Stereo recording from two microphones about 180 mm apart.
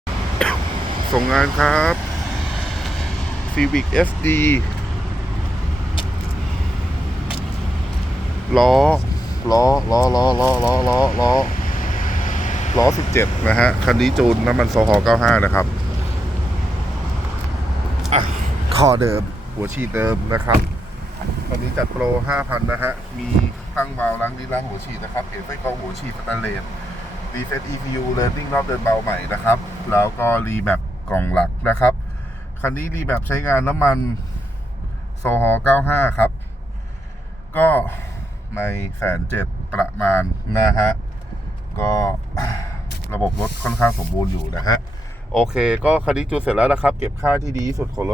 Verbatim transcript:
ส่งงานครับ Civic เอส ดี ล้อล้อล้อล้อล้อล้อล้อล้อล้อสิบเจ็ดนะฮะคันนี้จูนน้ำมันโซฮอล์เก้าสิบห้านะครับอ่ะข้อเดิมหัวฉีดเดิมนะครับตอนนี้จัดโปร ห้าพัน นะฮะมีตั้งวาล์วล้างลิ้นล้างหัวฉีดนะครับเห็นไส้กรองหัวฉีดสแตนเลสรีเซ็ต อี พี ยู เลิร์นนิ่งรอบเดินเบาใหม่นะครับแล้วก็รีแมปกล่องหลักนะครับคันนี้รีแมปใช้งานน้ำมันโซฮอล์เก้าสิบห้าครับก็ในแสนเจ็ดประมาณนะฮะก็ระบบรถค่อนข้างสมบูรณ์อยู่นะฮะโอเคก็คันนี้จูนเสร็จแล้วนะครับเก็บค่าที่ดีที่สุดของรถ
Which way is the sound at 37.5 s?
10° left (ahead or behind).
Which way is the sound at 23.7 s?
10° left (ahead or behind).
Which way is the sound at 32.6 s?
15° left (ahead or behind).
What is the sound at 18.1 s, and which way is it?
Speech, 35° right (ahead or behind).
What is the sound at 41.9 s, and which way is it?
Speech, 20° left (ahead or behind).